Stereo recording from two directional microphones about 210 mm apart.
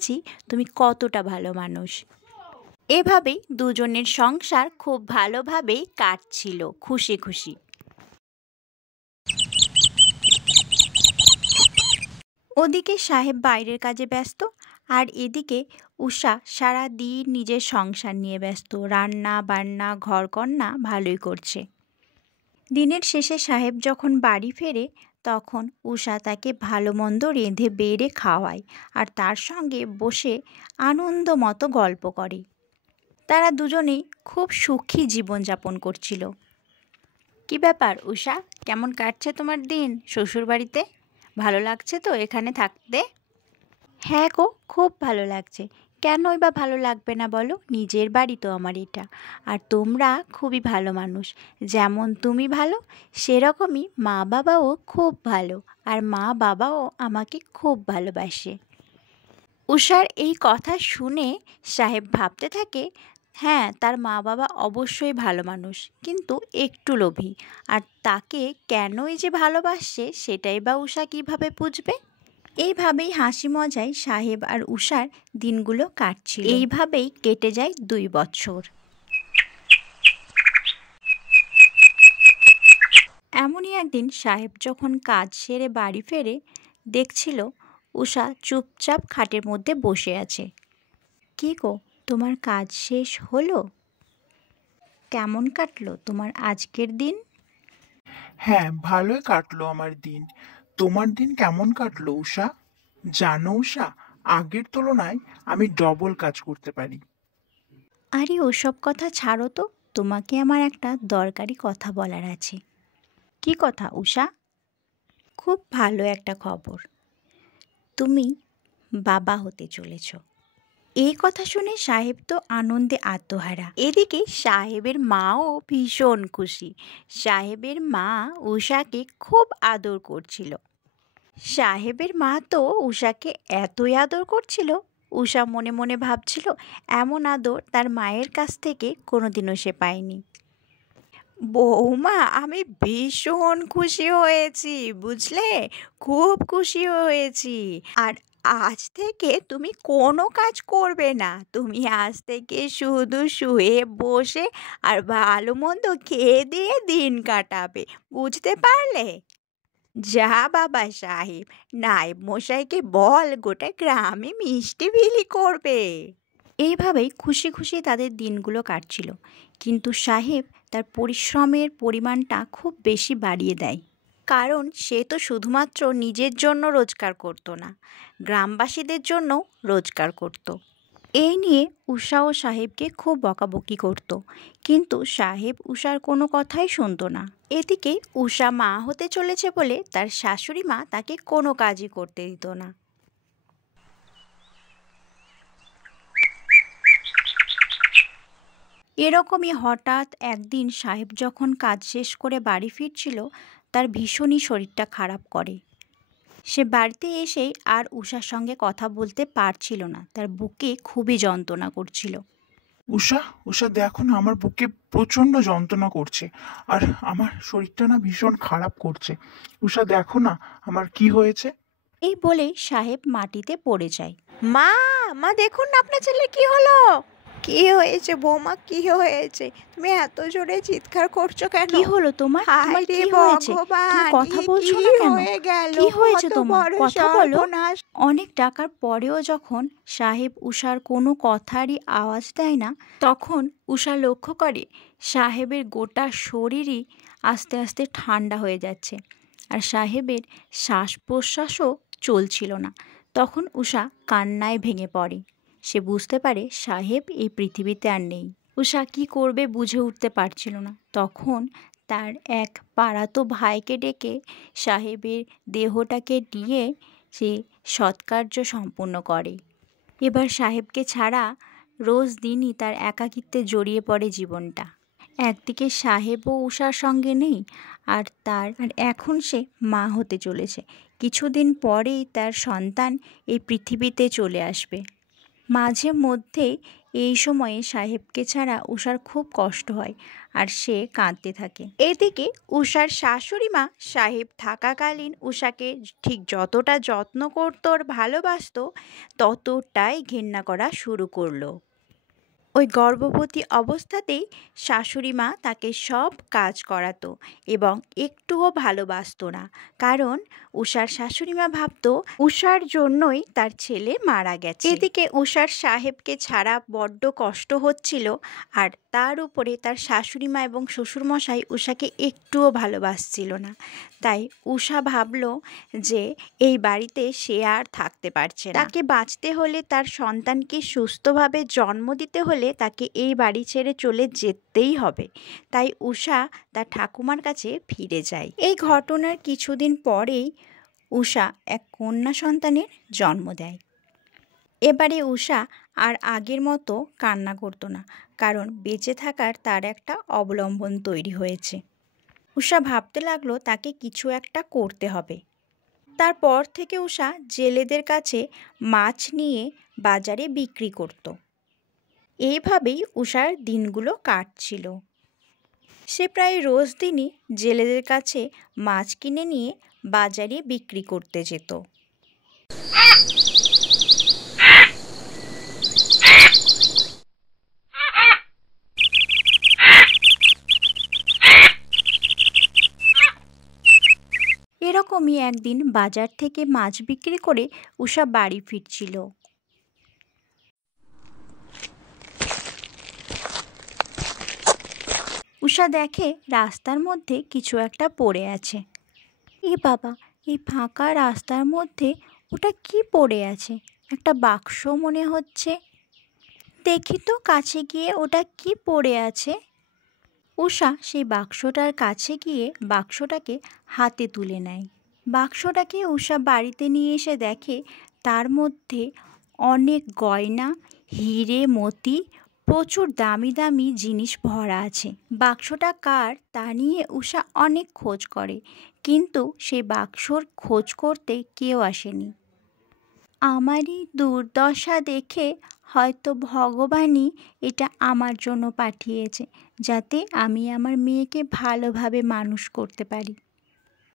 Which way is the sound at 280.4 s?
30° left (ahead or behind).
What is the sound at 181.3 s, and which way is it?
A woman's voice, 55° left (ahead or behind).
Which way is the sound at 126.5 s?
55° left (ahead or behind).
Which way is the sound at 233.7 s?
25° left (ahead or behind).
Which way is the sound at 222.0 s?
30° left (ahead or behind).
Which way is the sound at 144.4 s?
50° left (ahead or behind).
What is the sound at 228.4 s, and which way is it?
A woman's voice, 55° left (ahead or behind).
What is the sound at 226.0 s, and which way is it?
A woman's voice, 55° left (ahead or behind).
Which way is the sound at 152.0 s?
50° left (ahead or behind).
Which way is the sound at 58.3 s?
50° left (ahead or behind).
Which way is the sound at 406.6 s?
35° left (ahead or behind).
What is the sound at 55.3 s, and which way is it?
Speech, 50° left (ahead or behind).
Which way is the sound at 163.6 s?
50° left (ahead or behind).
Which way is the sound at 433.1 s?
25° left (ahead or behind).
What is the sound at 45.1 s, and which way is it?
A woman's voice, 55° left (ahead or behind).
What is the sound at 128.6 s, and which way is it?
Speech, 55° left (ahead or behind).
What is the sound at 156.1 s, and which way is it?
Speech, 55° left (ahead or behind).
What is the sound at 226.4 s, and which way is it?
Speech, 30° left (ahead or behind).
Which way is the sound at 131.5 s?
25° left (ahead or behind).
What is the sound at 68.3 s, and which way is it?
A woman's voice, 55° left (ahead or behind).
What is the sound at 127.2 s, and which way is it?
A woman's voice, 25° left (ahead or behind).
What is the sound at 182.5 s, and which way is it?
Speech, 50° left (ahead or behind).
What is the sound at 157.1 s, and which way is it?
A woman's voice, 30° left (ahead or behind).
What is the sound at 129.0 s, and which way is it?
A woman's voice, 30° left (ahead or behind).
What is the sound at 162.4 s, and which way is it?
Speech, 50° left (ahead or behind).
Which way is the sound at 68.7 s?
30° left (ahead or behind).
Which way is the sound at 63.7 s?
50° left (ahead or behind).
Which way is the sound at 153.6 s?
55° left (ahead or behind).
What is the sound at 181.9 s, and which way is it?
A woman's voice, 35° left (ahead or behind).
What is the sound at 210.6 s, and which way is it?
Speech, 25° left (ahead or behind).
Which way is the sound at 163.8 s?
30° left (ahead or behind).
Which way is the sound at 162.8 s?
30° left (ahead or behind).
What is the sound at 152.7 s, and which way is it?
A woman's voice, 35° left (ahead or behind).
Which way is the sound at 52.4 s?
50° left (ahead or behind).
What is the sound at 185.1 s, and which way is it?
A woman's voice, 25° left (ahead or behind).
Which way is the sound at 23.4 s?
25° left (ahead or behind).